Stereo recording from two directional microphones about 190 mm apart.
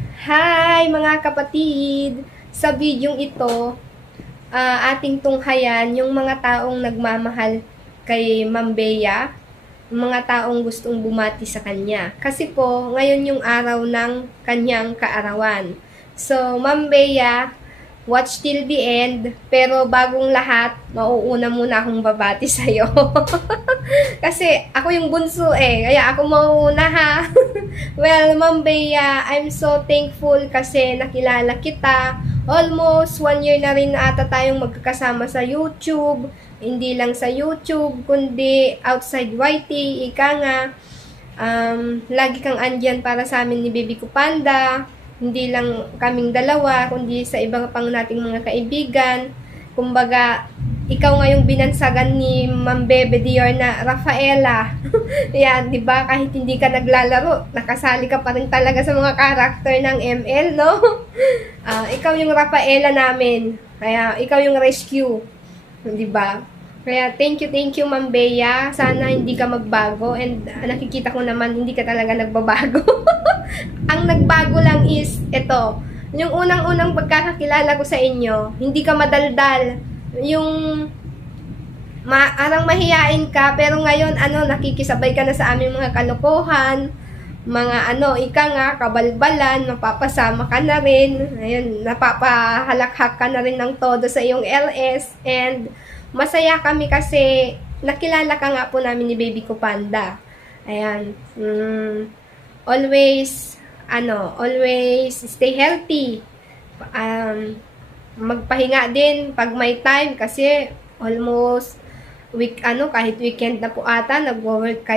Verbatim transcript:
Hi mga kapatid! Sa videong ito, uh, ating tunghayan yung mga taong nagmamahal kay Ma'am Bea, mga taong gustong bumati sa kanya. Kasi po, ngayon yung araw ng kanyang kaarawan. So, Ma'am Bea, watch till the end, pero bagong lahat, mauuna muna akong babati sa'yo. Kasi ako yung bunso eh, kaya ako mauuna ha. Well, Ma'am Bea, I'm so thankful kasi nakilala kita. Almost one year na rin ata tayong magkakasama sa YouTube. Hindi lang sa YouTube, kundi outside Y T, ika nga. Um, lagi kang andyan para sa amin ni Baby ko Panda. Hindi lang kaming dalawa, kundi sa ibang pang nating mga kaibigan. Kumbaga, ikaw nga yung binansagan ni Ma'am Bebe Dior na Rafaela. Yan, di ba? Kahit hindi ka naglalaro, nakasali ka pa rin talaga sa mga karakter ng M L, no? Uh, ikaw yung Rafaela namin. Kaya, ikaw yung rescue. Di ba? Kaya, thank you, thank you, Ma'am Bea. Sana hindi ka magbago. And uh, nakikita ko naman, hindi ka talaga nagbabago. Ang nagbago lang is, ito, yung unang-unang pagkakakilala ko sa inyo, hindi ka madaldal. Yung, ma arang mahiyain ka, pero ngayon, ano, nakikisabay ka na sa aming mga kalokohan, mga ano, ika nga, kabalbalan, mapapasama ka na rin, ayun, napapahalakhak ka na rin ng todo sa iyong L S, and masaya kami kasi nakilala ka nga po namin ni Baby ko Panda. Ayan, mm, always, ano, always stay healthy. Um, magpahinga din pag may time kasi almost week, ano, kahit weekend na po ata, nagwo-work kayo.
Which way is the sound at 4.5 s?
Centre (ahead or behind).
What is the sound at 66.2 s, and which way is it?
A woman's voice, centre (ahead or behind).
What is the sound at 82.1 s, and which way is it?
A woman's voice, centre (ahead or behind).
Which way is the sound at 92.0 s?
Centre (ahead or behind).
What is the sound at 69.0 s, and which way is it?
A woman's voice, centre (ahead or behind).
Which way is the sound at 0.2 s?
Centre (ahead or behind).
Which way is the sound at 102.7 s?
Centre (ahead or behind).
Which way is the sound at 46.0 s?
Centre (ahead or behind).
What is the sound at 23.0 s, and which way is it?
A woman's voice, centre (ahead or behind).